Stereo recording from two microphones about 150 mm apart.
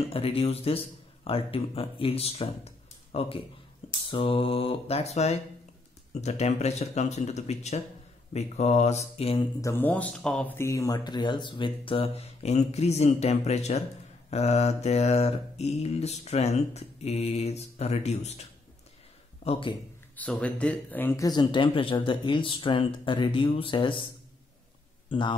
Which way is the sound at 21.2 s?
30° left (ahead or behind).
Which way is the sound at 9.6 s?
15° left (ahead or behind).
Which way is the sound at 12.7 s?
45° left (ahead or behind).